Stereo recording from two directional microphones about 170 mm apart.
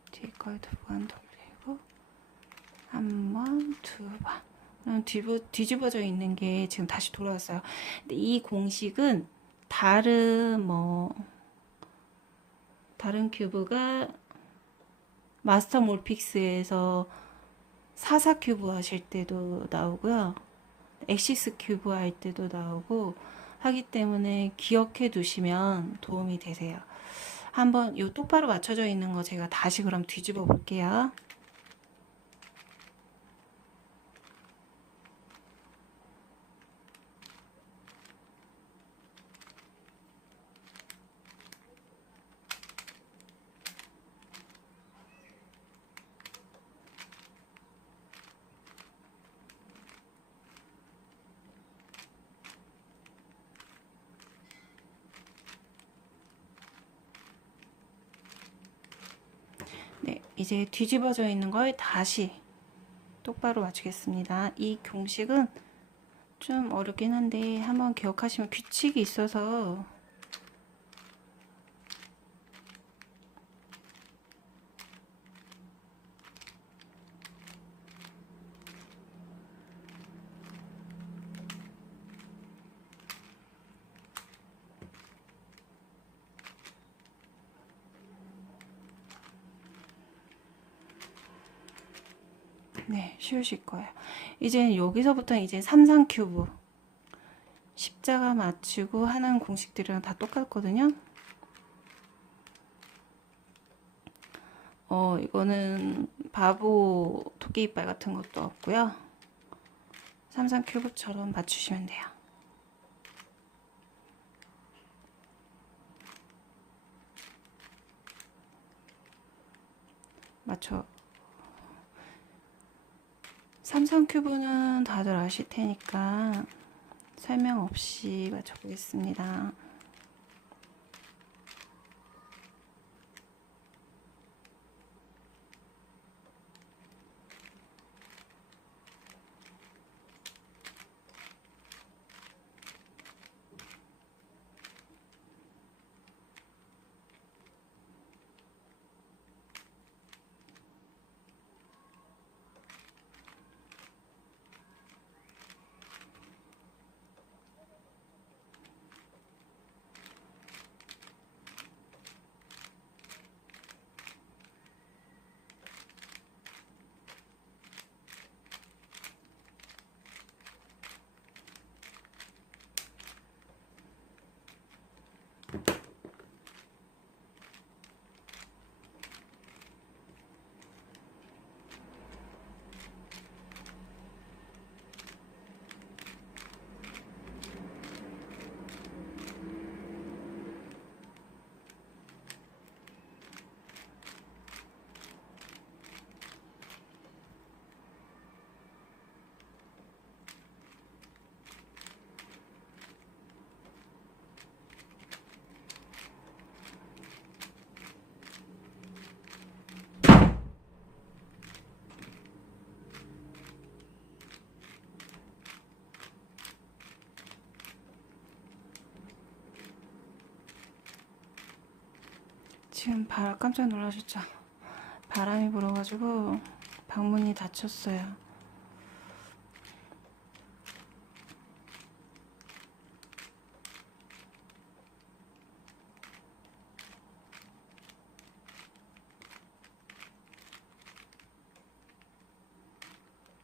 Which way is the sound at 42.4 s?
10° right (ahead or behind).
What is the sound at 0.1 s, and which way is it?
Speech, 50° right (ahead or behind).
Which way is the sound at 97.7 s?
45° right (ahead or behind).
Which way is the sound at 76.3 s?
5° right (ahead or behind).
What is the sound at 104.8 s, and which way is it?
Speech, 45° right (ahead or behind).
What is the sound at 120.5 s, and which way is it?
Speech, 45° right (ahead or behind).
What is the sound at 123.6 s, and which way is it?
Speech, 45° right (ahead or behind).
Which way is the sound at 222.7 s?
45° right (ahead or behind).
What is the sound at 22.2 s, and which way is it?
Speech, 45° right (ahead or behind).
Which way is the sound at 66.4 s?
45° right (ahead or behind).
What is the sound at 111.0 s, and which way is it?
Speech, 45° right (ahead or behind).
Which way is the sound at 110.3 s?
45° right (ahead or behind).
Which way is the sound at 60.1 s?
45° right (ahead or behind).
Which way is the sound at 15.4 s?
45° right (ahead or behind).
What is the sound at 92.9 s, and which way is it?
Speech, 45° right (ahead or behind).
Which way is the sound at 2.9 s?
45° right (ahead or behind).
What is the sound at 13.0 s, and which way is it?
Speech, 50° right (ahead or behind).